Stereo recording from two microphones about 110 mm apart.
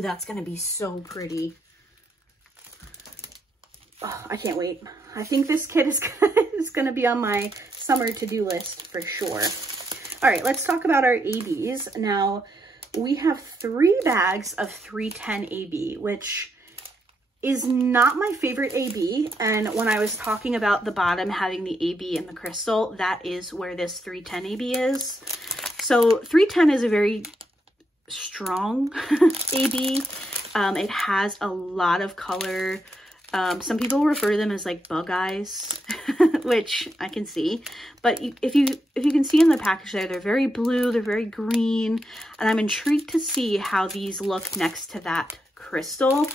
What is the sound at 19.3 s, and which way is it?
Speech, 25° right (ahead or behind).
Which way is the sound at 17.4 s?
30° right (ahead or behind).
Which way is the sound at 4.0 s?
25° right (ahead or behind).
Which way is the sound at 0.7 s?
30° left (ahead or behind).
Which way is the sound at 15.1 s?
10° right (ahead or behind).